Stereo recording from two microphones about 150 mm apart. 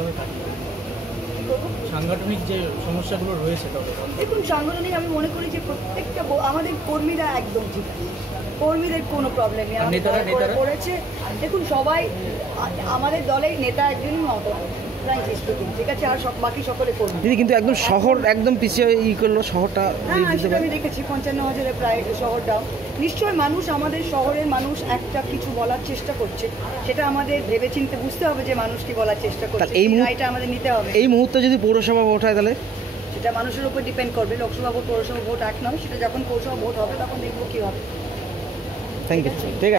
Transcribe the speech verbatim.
সাংগঠনিক যে সমস্যাগুলো রয়েছে দেখুন, সাংগঠনিক আমি মনে করি যে প্রত্যেকটা আমাদের কর্মীরা একদম ঠিক আছে, কর্মীদের কোনো প্রবলেম নেই করেছে। দেখুন সবাই আমাদের দলের নেতা একজনই মমতা, ঠিক আছে, আর সব বাকি সকলে কর্মী। দিদি কিন্তু একদম শহর একদম পিছিয়ে ই করলো শহরটা। হ্যাঁ সেটা আমি দেখেছি, পঞ্চান্ন হাজারে প্রায় শহরটাও। নিশ্চয়ই মানুষ, আমাদের শহরের মানুষ একটা কিছু বলার চেষ্টা করছে, সেটা আমাদের ভেবেচিন্তে বুঝতে হবে যে মানুষ কি বলার চেষ্টা করছে, এই রায়টা আমাদের নিতে হবে। এই মুহূর্তে যদি পৌরসভা ভোট হয় তাহলে সেটা মানুষের উপর ডিপেন্ড করবে। লোকসভা ভোট পৌরসভা ভোট এক নয়, সেটা যখন পৌরসভা ভোট হবে তখন দেখবো কি হবে। Thank you. ঠিক আছে।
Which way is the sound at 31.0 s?
90° right.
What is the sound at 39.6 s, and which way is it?
Speech, 75° right (ahead or behind).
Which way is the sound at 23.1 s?
20° right (ahead or behind).